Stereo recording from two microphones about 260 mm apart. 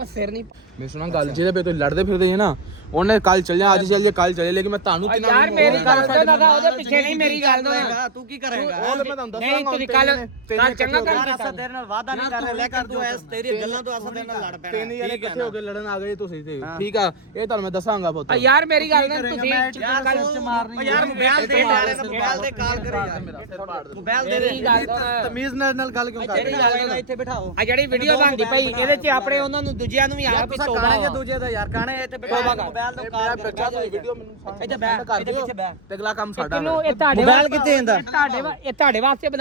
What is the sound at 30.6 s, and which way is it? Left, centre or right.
Speech, centre.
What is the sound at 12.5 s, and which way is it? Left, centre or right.
Speech, right.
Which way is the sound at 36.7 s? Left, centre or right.
Centre.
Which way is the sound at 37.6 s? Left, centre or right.
Right.